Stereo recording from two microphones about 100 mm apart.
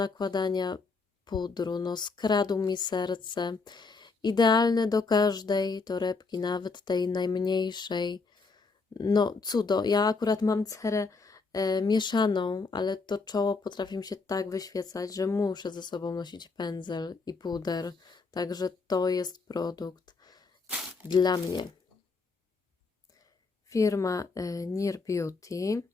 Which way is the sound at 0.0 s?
45° left (ahead or behind).